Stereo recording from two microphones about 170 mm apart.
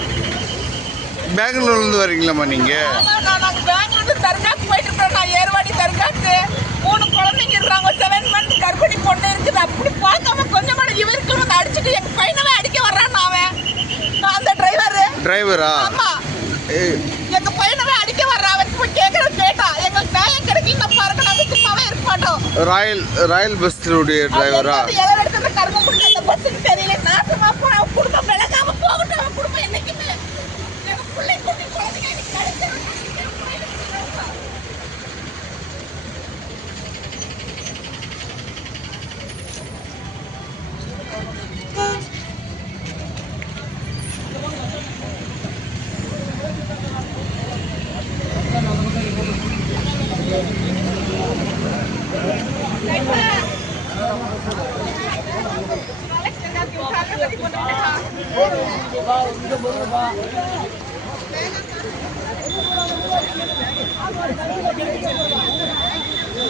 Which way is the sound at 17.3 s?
5° right (ahead or behind).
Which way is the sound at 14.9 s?
Centre (ahead or behind).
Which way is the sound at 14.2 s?
Centre (ahead or behind).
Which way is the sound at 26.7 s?
55° right (ahead or behind).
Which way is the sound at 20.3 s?
25° left (ahead or behind).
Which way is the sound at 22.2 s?
Centre (ahead or behind).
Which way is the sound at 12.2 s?
5° left (ahead or behind).